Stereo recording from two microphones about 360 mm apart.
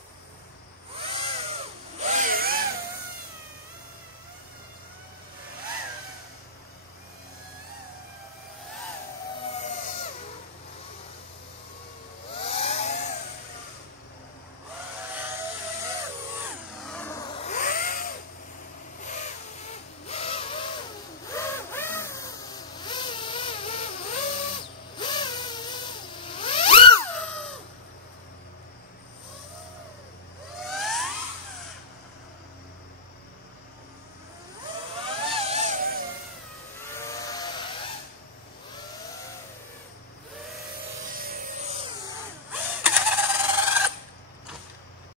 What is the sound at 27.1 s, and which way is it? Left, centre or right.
Dog, centre.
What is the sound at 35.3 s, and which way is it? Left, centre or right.
Vehicle, centre.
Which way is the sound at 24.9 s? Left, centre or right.
Centre.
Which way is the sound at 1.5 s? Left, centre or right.
Centre.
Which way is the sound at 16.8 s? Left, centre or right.
Centre.